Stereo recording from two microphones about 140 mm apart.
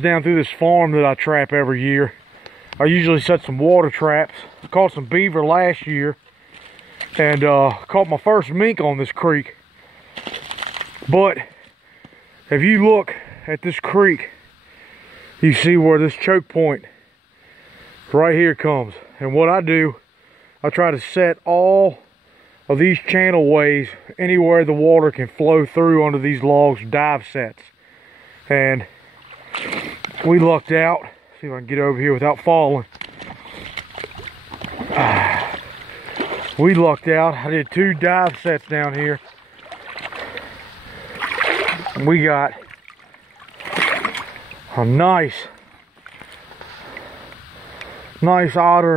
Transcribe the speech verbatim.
Down through this farm that I trap every year. I usually set some water traps. I caught some beaver last year and uh, caught my first mink on this creek. But if you look at this creek, you see where this choke point right here comes. And what I do, I try to set all of these channel ways anywhere the water can flow through under these logs, dive sets. And we lucked out. See if I can get over here without falling. Uh, we lucked out. I did two dive sets down here. And we got a nice, nice otter.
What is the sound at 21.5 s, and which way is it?
Speech, 15° right (ahead or behind).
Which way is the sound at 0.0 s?
5° right (ahead or behind).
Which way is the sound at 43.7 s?
10° left (ahead or behind).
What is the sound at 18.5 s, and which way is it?
Speech, 5° right (ahead or behind).